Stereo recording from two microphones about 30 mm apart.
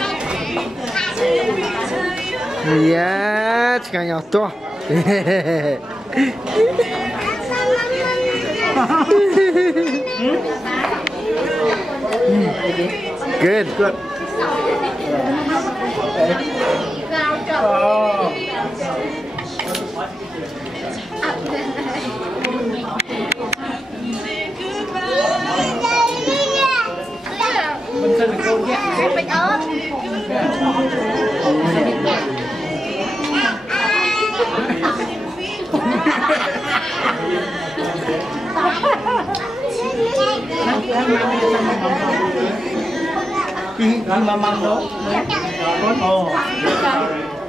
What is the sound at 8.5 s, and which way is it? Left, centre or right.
Chatter, centre.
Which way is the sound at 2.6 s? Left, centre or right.
Centre.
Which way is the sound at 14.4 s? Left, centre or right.
Centre.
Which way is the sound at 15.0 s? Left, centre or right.
Centre.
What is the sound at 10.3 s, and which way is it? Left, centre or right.
Chatter, centre.